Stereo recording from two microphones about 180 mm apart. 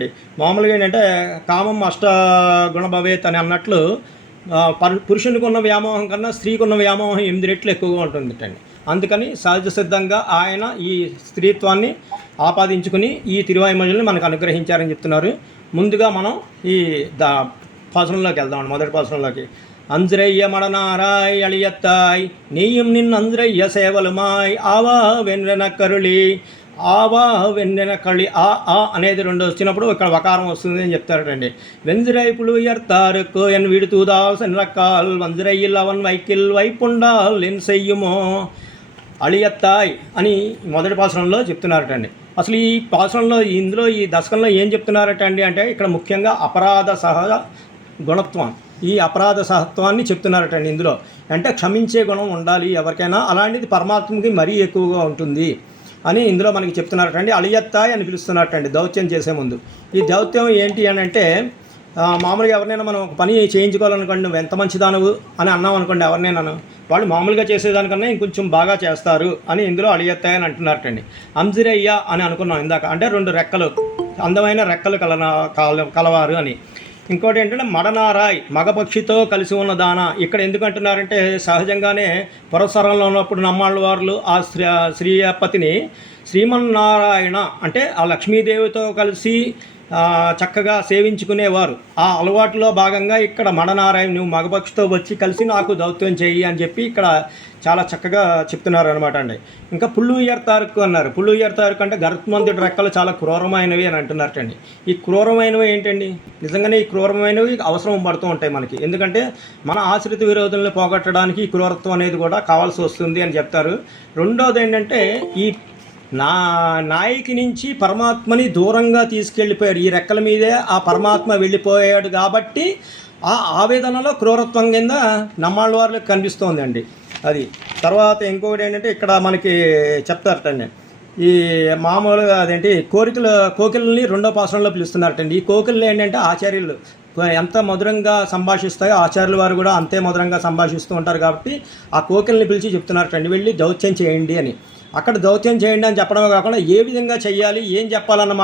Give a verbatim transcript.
మామూలుగా ఏంటంటే కామం అష్ట గుణ భవేత్ అని అన్నట్లు పురుషునికి ఉన్న వ్యామోహం కన్నా స్త్రీకి ఉన్న వ్యామోహం ఎనిమిది రెట్లు ఎక్కువగా ఉంటుందిటండి. అందుకని సహజ సిద్ధంగా ఆయన ఈ స్త్రీత్వాన్ని ఆపాదించుకుని ఈ తిరువాయుమొழிని మనకు అనుగ్రహించారని చెప్తున్నారు. ముందుగా మనం ఈ దా పాసనంలోకి వెళ్దామండి. మొదటి పాసనంలోకి అంజ్రయ్య మడనారాయ్ అళియత్తాయ్ నీయం నిన్ అంజ్రయ్య సేవలుమాయ్ ఆవా వెన్నెన కరుళి ఆవా వెన్నెన కళి ఆ ఆ అనేది రెండు వచ్చినప్పుడు ఇక్కడ వకారం వస్తుంది అని చెప్తారటండి. వెంజిరైపులు ఎర్తారుకు ఎన్ విడుతూదాల్ సెన్రకాల్ వంజిరయ్యిల్ అవన్ వైకిల్ వైపుండాల్ ఎన్ సెయ్యుమో అళియత్తాయ్ అని మొదటి పాసనంలో చెప్తున్నారటండి. అసలు ఈ పాసనంలో ఇందులో ఈ దశకంలో ఏం చెప్తున్నారటండి అంటే ఇక్కడ ముఖ్యంగా అపరాధ సహజ గుణత్వం, ఈ అపరాధ సహత్వాన్ని చెప్తున్నారటండి. ఇందులో అంటే క్షమించే గుణం ఉండాలి ఎవరికైనా, అలాంటిది పరమాత్మకి మరీ ఎక్కువగా ఉంటుంది అని ఇందులో మనకి చెప్తున్నారటండి. అళియత్తాయ్ అని పిలుస్తున్నారటండి దౌత్యం చేసే ముందు. ఈ దౌత్యం ఏంటి అని అంటే మామూలుగా ఎవరినైనా మనం ఒక పని చేయించుకోవాలనుకోండి, నువ్వు ఎంత మంచిదానవు అని అన్నాం అనుకోండి ఎవరినైనా, వాళ్ళు మామూలుగా చేసేదానికన్నా ఇంకొంచెం బాగా చేస్తారు అని ఇందులో అళియత్తాయ్ అని అంటున్నారటండి. అంజిరయ్య అని అనుకున్నాం ఇందాక, అంటే రెండు రెక్కలు, అందమైన రెక్కలు కలన కలవారు అని. ఇంకోటి ఏంటంటే మడనారాయ్, మగపక్షితో కలిసి ఉన్న దాన. ఇక్కడ ఎందుకు అంటున్నారంటే సహజంగానే పురస్సరంలో ఉన్నప్పుడు నమ్మాళ్ళ వారు ఆ శ్రీ శ్రీపతిని శ్రీమన్నారాయణ అంటే ఆ లక్ష్మీదేవితో కలిసి చక్కగా సేవించుకునేవారు. ఆ అలవాటులో భాగంగా ఇక్కడ మడనారాయణ నువ్వు మగపక్షితో వచ్చి కలిసి నాకు దౌత్యం చెయ్యి అని చెప్పి ఇక్కడ చాలా చక్కగా చెప్తున్నారు అనమాట అండి. ఇంకా పుల్లు ఉయ్యర్తారుకు అన్నారు. పుల్లు ఉయ్యర్తారుకు అంటే గరుత్మంతుడి రెక్కలు చాలా క్రూరమైనవి అని అంటున్నారటండి. ఈ క్రూరమైనవి ఏంటండి, నిజంగానే ఈ క్రూరమైనవి అవసరం పడుతూ ఉంటాయి మనకి. ఎందుకంటే మన ఆశ్రిత విరోధులను పోగొట్టడానికి ఈ క్రూరత్వం అనేది కూడా కావాల్సి వస్తుంది అని చెప్తారు. రెండోది ఏంటంటే ఈ నా నాయకి నుంచి పరమాత్మని దూరంగా తీసుకెళ్ళిపోయాడు. ఈ రెక్కల మీదే ఆ పరమాత్మ వెళ్ళిపోయాడు కాబట్టి ఆ ఆవేదనలో క్రూరత్వం కింద నమ్మాళ్ళ వారికి కనిపిస్తోందండి అది. తర్వాత ఇంకొకటి ఏంటంటే ఇక్కడ మనకి చెప్తారటండి, ఈ మామూలుగా అదేంటి కోరికల కోకిలని రెండో పాసనంలో పిలుస్తున్నారటండి. ఈ కోకిళ్ళు ఏంటంటే ఆచార్యులు ఎంత మధురంగా సంభాషిస్తాయో ఆచార్యుల వారు కూడా అంతే మధురంగా సంభాషిస్తూ ఉంటారు కాబట్టి ఆ కోకిల్ని పిలిచి చెప్తున్నారటండి వెళ్ళి దౌత్యం చేయండి అని. అక్కడ దౌత్యం చేయండి అని చెప్పడమే కాకుండా ఏ విధంగా చెయ్యాలి, ఏం చెప్పాలన్న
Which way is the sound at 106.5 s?
20° left (ahead or behind).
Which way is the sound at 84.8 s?
30° left (ahead or behind).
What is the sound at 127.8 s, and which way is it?
A man's voice, 15° left (ahead or behind).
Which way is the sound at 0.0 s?
25° left (ahead or behind).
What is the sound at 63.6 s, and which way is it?
A man's voice, 25° left (ahead or behind).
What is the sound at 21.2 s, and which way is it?
A man's voice, 25° left (ahead or behind).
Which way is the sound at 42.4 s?
30° left (ahead or behind).